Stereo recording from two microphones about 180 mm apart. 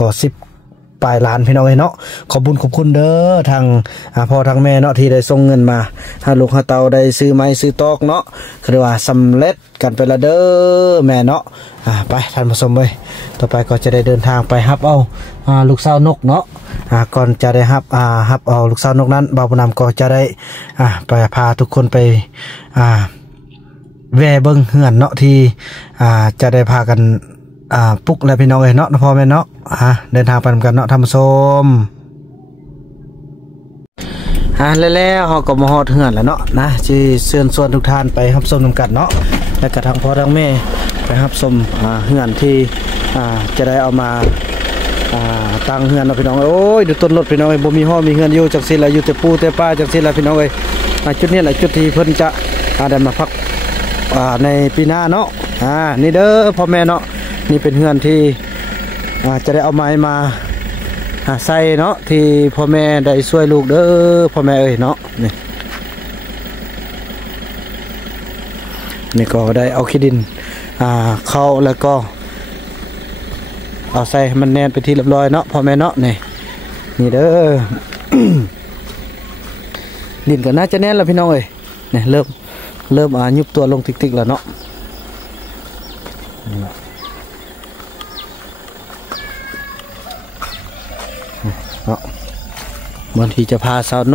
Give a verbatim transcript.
ก็สิบปลายล้านพี่น้องเนาะขอบคุณขอบคุณเด้อทางพ่อทางแม่เนาะที่ได้ส่งเงินมาหาลูกหาเตาได้ซื้อไม้ซื้อตอกเนาะคือว่าสำเร็จกันไปละเด้อแม่เนาะอ่าไปท่านผู้ชมเลยต่อไปก็จะได้เดินทางไปฮับเอาอ่าลูกสาวนกเนาะอ่าก่อนจะได้ฮับอ่าฮับเอาลูกสาวนกนั้นบ่าวผู้นำก็จะได้อ่าไปพาทุกคนไปอ่าแวะเบิ้งเหือนเนาะที่อ่าจะได้พากันอ่าปุ๊กและพี่น้องเอ๋ยเนาะพ่อแม่เนาะอ่าเดินทางไปกันเนาะท่านผู้ชมอ่าแล้วเขาก็มาฮอดเหือนแล้วเนาะนะที่เชิญชวนทุกท่านไปรับชมกันเนาะและกระทั่งพ่อทั้งแม่ไปรับชมอ่าเหือนที่อ่าจะได้เอามาอ่าตั้งเหือนเนาะพี่น้องโอ้ยดูต้นรถพี่น้องเอ๋ยบ่มีห้อมีเหือนอยู่จักสิละอยู่แต่ปูแต่ป้าจักสิละพี่น้องเอ๋ยจุดนี้แหละจุดที่เพิ่นจะอ่าได้มาพักอ่าในปีหน้าเนาะอ่านี่เด้อพ่อแม่เนาะนี่เป็นเฮือนที่อ่าจะได้เอาไม้มาใส่เนาะที่พ่อแม่ได้ช่วยลูกเด้อพ่อแม่เอ้ยเนาะนี่นี่ก็ได้เอาขี้ดินอ่าเข้าแล้วก็เอาใส่ให้มันแน่นไปที่เรียบร้อยเนาะพ่อแม่เนาะนี่นี่เด้อ ดินก็น่าจะแน่นแล้วพี่น้องเอ้ยนี่เริ่มเริ่มอ่ายุบตัวลงติ๊กๆแล้วเนาะเนาะบางทีจะพาสาว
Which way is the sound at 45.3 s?
30° left (ahead or behind).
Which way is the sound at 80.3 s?
15° left (ahead or behind).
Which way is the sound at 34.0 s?
Centre (ahead or behind).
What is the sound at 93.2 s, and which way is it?
Speech, 5° left (ahead or behind).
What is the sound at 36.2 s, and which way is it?
Speech, 15° left (ahead or behind).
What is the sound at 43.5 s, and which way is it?
Speech, 25° left (ahead or behind).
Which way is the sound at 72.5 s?
70° right (ahead or behind).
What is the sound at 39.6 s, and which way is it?
Speech, 30° left (ahead or behind).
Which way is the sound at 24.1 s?
Centre (ahead or behind).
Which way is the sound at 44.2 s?
50° left (ahead or behind).